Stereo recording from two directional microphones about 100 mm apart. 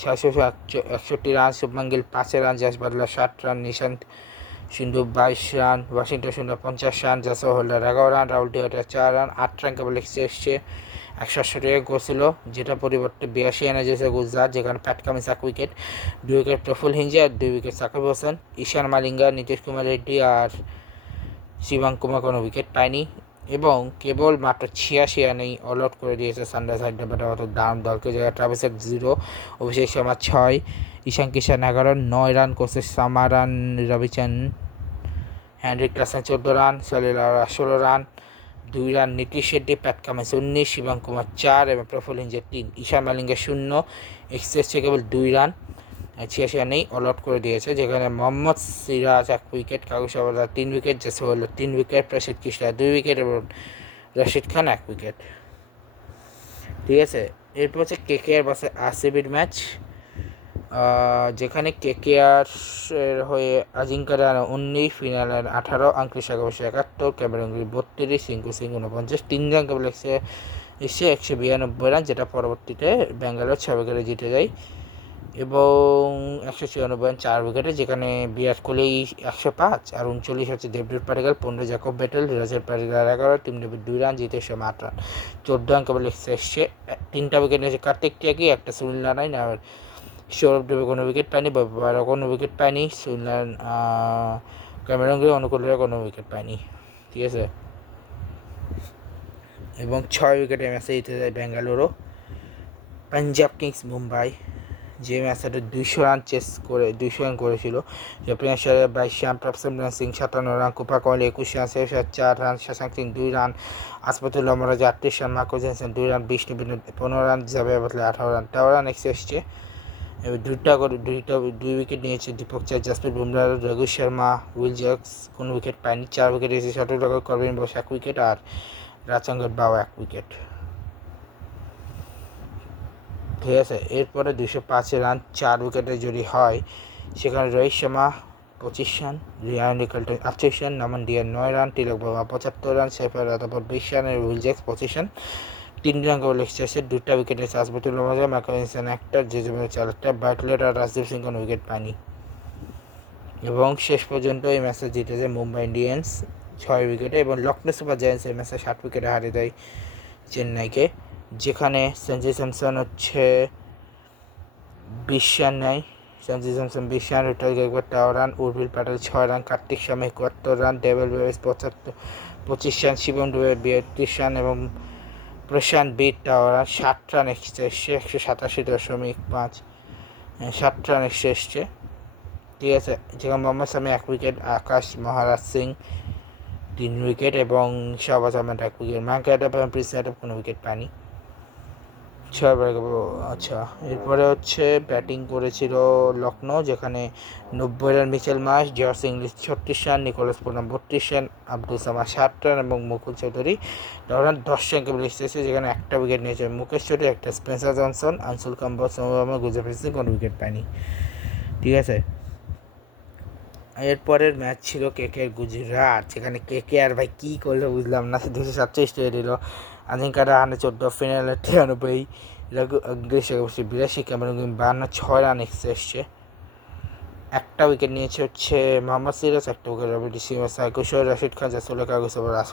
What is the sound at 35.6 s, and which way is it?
Speech, 80° left.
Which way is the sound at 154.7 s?
75° left (ahead or behind).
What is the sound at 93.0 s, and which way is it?
Speech, 50° left (ahead or behind).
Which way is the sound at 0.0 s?
40° left (ahead or behind).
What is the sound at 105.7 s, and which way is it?
Speech, 35° left (ahead or behind).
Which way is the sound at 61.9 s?
55° left (ahead or behind).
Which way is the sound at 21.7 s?
65° left (ahead or behind).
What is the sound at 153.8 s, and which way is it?
Speech, 50° left (ahead or behind).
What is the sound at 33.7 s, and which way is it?
Speech, 70° left (ahead or behind).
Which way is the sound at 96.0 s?
55° left (ahead or behind).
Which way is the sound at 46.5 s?
75° left (ahead or behind).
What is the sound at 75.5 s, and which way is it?
Speech, 40° left (ahead or behind).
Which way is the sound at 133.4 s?
45° left (ahead or behind).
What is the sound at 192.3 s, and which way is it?
Speech, 45° left (ahead or behind).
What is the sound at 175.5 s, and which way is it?
Speech, 60° left (ahead or behind).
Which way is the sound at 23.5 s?
55° left (ahead or behind).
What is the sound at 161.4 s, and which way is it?
Speech, 45° left (ahead or behind).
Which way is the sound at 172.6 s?
50° left (ahead or behind).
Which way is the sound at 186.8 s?
50° left (ahead or behind).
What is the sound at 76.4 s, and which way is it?
Speech, 50° left (ahead or behind).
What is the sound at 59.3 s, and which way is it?
Speech, 80° left.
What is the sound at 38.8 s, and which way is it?
Speech, 65° left (ahead or behind).